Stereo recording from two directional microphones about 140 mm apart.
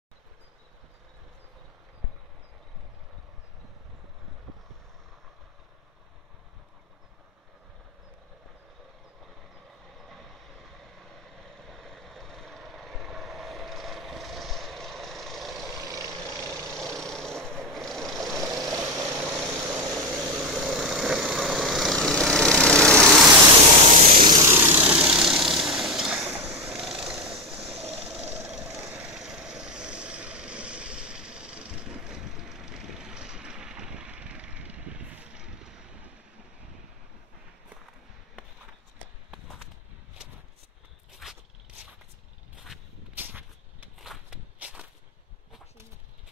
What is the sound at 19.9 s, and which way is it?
Vehicle, centre (ahead or behind).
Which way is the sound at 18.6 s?
25° right (ahead or behind).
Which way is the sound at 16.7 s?
Centre (ahead or behind).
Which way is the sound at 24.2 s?
30° right (ahead or behind).